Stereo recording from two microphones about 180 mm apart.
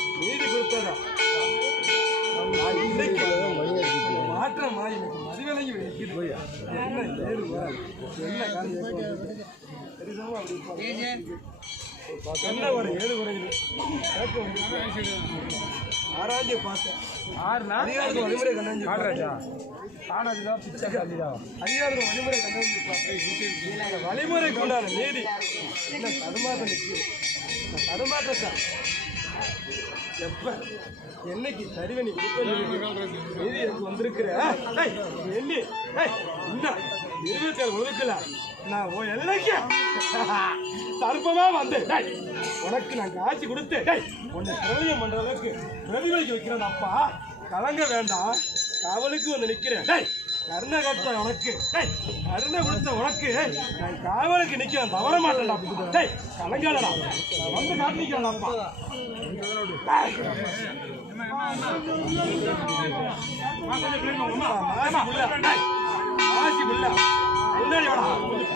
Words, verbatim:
நீதி கொடுத்ததா மாற்றமா எனக்கு மதிவிலங்கி என்ன ஒரு ஏழு குறைகள் ஆராய்ச்சி பார்த்தேன் ஆறு அதிகாரத்து வழிமுறை கண்டறிஞ்சு ஆடுறாச்சா ஆடாதுதான் பிச்சை காலிதா அதிகாரத்து வழிமுறை கண்டறிஞ்சு பார்த்தேன் வழிமுறை கொண்டாட நீதி என்ன தடுமாற்றம் நிற்கும் தடுமாற்றத்தான் எப்ப என்னைக்கு சரிவை நீ கொடுக்க நீதி எனக்கு வந்திருக்கிற எண்ணி என்ன இருபத்தி ஏழு ஒதுக்கல நான் உன் எல்லைக்கு சர்ப்பமா வந்தேன் உனக்கு நான் காட்சி கொடுத்து உன்னை பிரளயம் பண்ற அளவுக்கு பிரதிபலிக்க வைக்கிறேன் அப்பா கலங்க வேண்டாம் காவலுக்கு வந்து நிற்கிறேன் கருணை கட்ட உனக்கு கருணை கொடுத்த உனக்கு நான் காவலுக்கு நிற்கிறேன் தவற மாட்டேன்டா கலங்காடா வந்து காட்டிக்கிறேன் அப்பா மாசி பிள்ளை முன்னாடி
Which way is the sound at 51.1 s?
Centre (ahead or behind).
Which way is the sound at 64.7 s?
Centre (ahead or behind).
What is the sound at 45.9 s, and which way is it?
A man's voice, 25° left (ahead or behind).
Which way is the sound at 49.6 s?
Centre (ahead or behind).